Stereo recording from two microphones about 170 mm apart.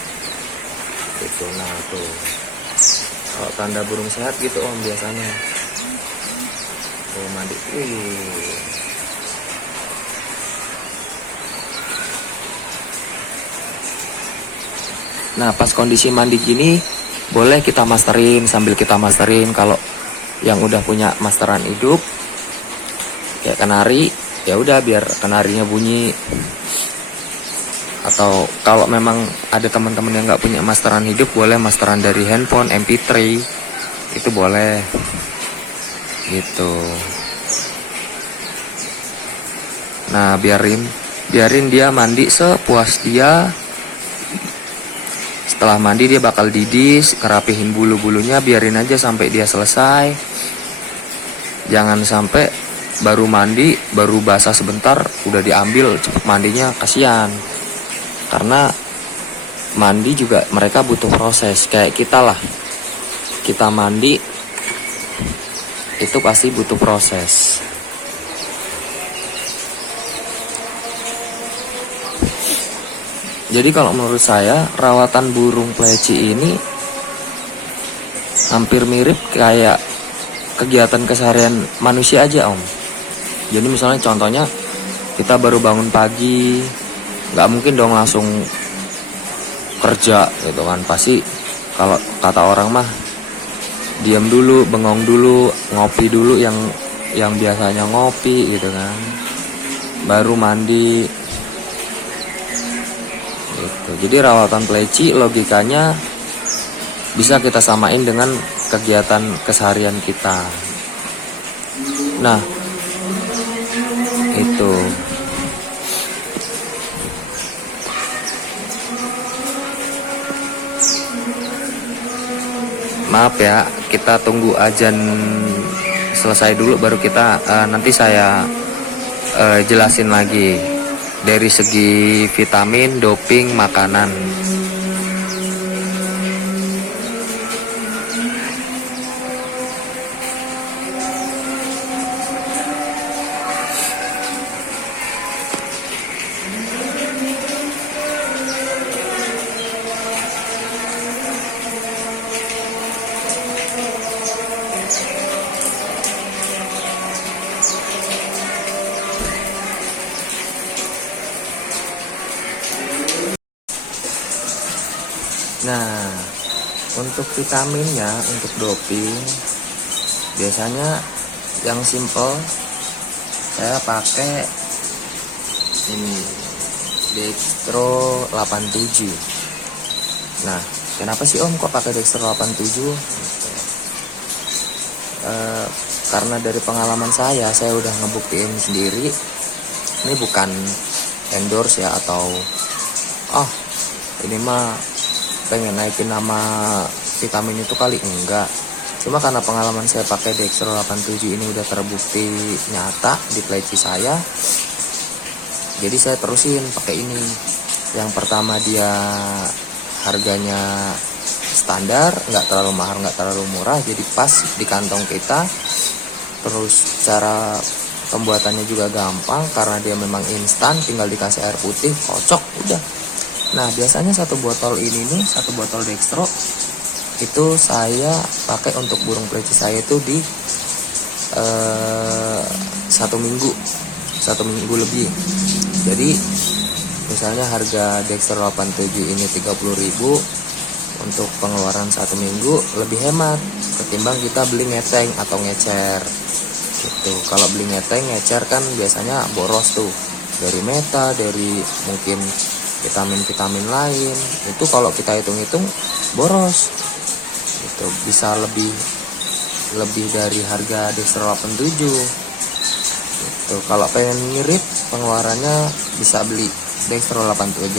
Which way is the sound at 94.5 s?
40° left (ahead or behind).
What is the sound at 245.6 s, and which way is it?
Speech, 30° left (ahead or behind).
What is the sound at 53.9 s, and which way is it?
Speech, 35° left (ahead or behind).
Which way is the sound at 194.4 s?
20° left (ahead or behind).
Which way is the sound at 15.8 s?
35° left (ahead or behind).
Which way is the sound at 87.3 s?
35° left (ahead or behind).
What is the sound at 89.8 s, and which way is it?
Speech, 35° left (ahead or behind).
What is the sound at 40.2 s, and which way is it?
Speech, 30° left (ahead or behind).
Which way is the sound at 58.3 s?
35° left (ahead or behind).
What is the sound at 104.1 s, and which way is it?
Speech, 35° left (ahead or behind).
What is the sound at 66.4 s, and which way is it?
Speech, 40° left (ahead or behind).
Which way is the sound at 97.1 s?
35° left (ahead or behind).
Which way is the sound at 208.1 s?
25° left (ahead or behind).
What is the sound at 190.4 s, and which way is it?
Speech, 20° left (ahead or behind).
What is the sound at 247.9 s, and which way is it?
Speech, 25° left (ahead or behind).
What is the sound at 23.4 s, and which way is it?
Speech, 30° left (ahead or behind).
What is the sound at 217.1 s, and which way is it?
Speech, 20° left (ahead or behind).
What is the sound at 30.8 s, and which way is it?
Speech, 40° left (ahead or behind).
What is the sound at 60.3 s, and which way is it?
Speech, 40° left (ahead or behind).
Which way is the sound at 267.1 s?
20° left (ahead or behind).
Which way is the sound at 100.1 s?
30° left (ahead or behind).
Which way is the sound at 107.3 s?
35° left (ahead or behind).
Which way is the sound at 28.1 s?
30° left (ahead or behind).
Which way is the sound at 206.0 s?
20° left (ahead or behind).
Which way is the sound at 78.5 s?
35° left (ahead or behind).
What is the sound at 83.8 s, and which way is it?
Speech, 35° left (ahead or behind).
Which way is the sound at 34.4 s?
25° left (ahead or behind).